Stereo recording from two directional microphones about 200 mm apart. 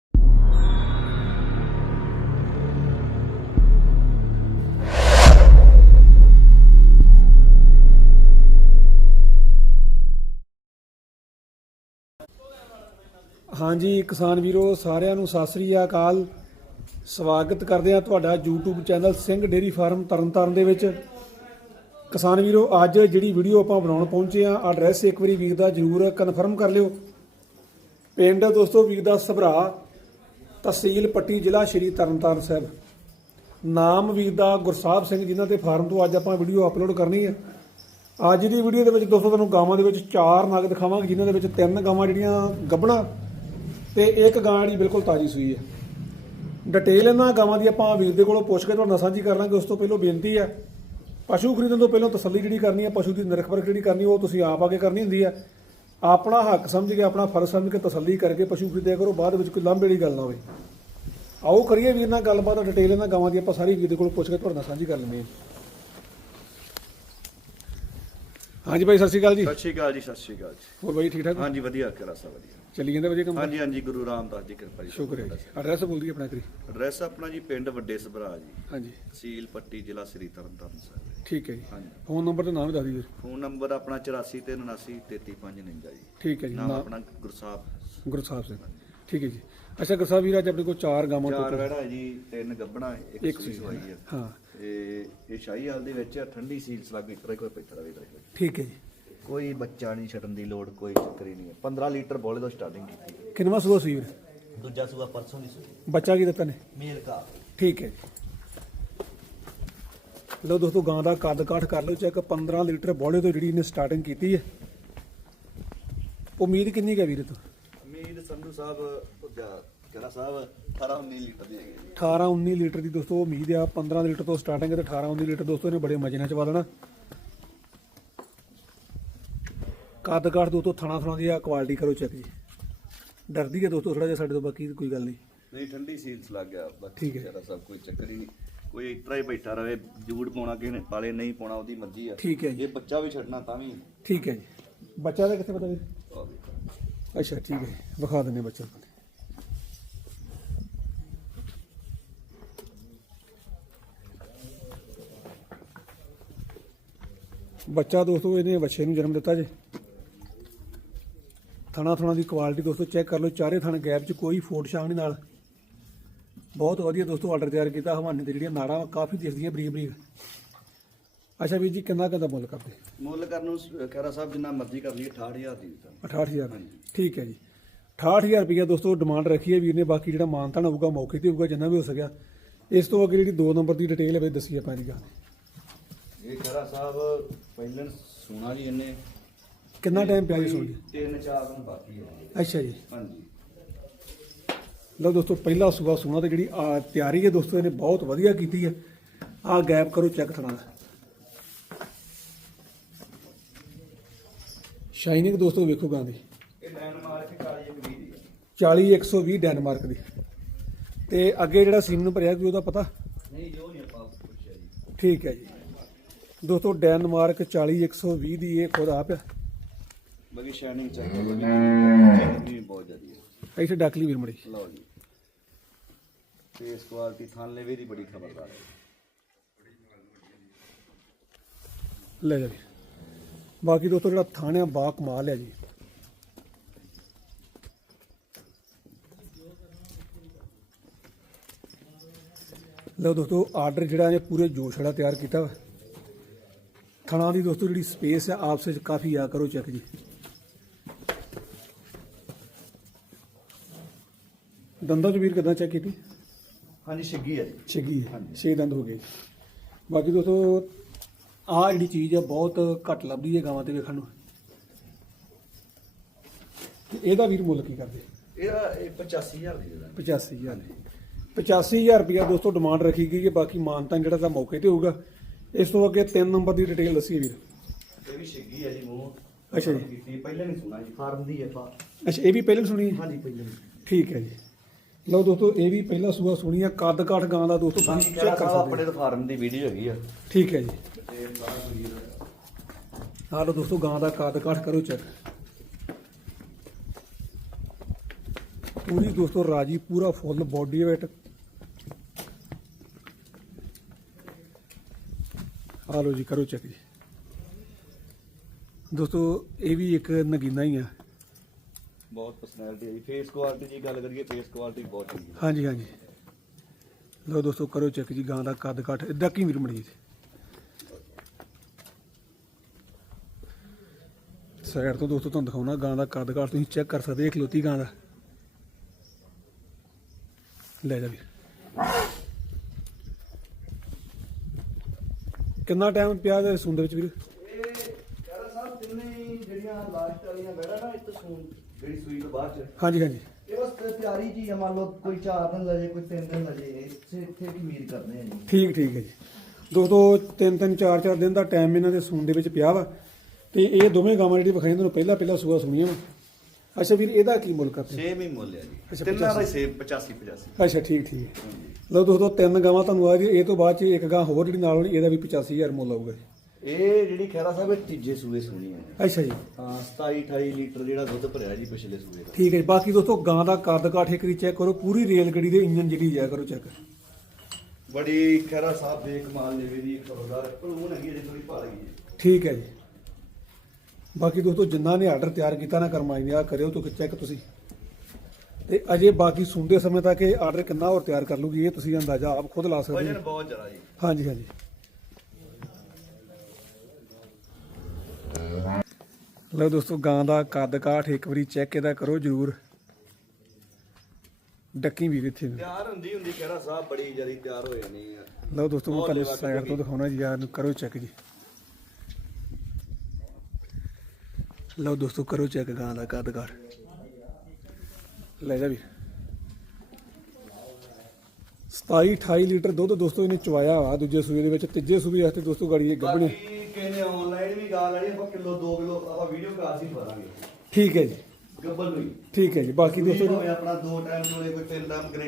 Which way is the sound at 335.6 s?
15° right (ahead or behind).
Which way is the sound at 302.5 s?
5° right (ahead or behind).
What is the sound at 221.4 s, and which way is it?
Cattle, 50° left (ahead or behind).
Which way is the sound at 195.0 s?
10° right (ahead or behind).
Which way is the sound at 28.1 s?
20° right (ahead or behind).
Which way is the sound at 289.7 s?
15° right (ahead or behind).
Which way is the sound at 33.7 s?
15° right (ahead or behind).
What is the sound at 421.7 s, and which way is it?
A man's voice, 15° right (ahead or behind).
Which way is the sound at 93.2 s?
10° right (ahead or behind).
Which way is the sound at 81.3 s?
10° right (ahead or behind).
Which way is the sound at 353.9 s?
30° right (ahead or behind).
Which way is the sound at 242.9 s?
15° right (ahead or behind).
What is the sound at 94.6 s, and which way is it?
Speech, 10° left (ahead or behind).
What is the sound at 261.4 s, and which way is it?
Speech, 10° right (ahead or behind).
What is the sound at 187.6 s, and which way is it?
Speech, 20° left (ahead or behind).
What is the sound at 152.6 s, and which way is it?
Bird, 20° left (ahead or behind).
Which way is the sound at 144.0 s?
15° right (ahead or behind).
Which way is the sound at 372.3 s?
15° right (ahead or behind).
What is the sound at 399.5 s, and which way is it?
Speech, centre (ahead or behind).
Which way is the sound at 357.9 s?
Centre (ahead or behind).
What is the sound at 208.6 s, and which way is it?
Speech, 15° right (ahead or behind).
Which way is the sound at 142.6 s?
25° right (ahead or behind).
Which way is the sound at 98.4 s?
10° right (ahead or behind).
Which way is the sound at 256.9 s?
15° left (ahead or behind).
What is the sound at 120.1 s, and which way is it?
A man's voice, 25° right (ahead or behind).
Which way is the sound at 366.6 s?
20° left (ahead or behind).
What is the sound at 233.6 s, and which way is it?
Speech, 15° right (ahead or behind).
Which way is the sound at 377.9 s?
50° right (ahead or behind).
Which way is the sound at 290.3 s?
Centre (ahead or behind).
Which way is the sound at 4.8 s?
Centre (ahead or behind).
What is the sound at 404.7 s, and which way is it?
Speech, centre (ahead or behind).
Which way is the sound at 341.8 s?
15° right (ahead or behind).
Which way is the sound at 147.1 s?
15° right (ahead or behind).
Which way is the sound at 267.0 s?
25° right (ahead or behind).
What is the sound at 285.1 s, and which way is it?
A man's voice, 20° right (ahead or behind).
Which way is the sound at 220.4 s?
30° left (ahead or behind).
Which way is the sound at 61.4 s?
15° right (ahead or behind).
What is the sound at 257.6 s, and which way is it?
Speech, 15° right (ahead or behind).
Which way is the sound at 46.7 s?
15° right (ahead or behind).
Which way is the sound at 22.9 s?
15° right (ahead or behind).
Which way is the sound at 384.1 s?
15° right (ahead or behind).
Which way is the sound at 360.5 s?
20° right (ahead or behind).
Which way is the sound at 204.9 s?
20° right (ahead or behind).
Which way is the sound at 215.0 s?
15° right (ahead or behind).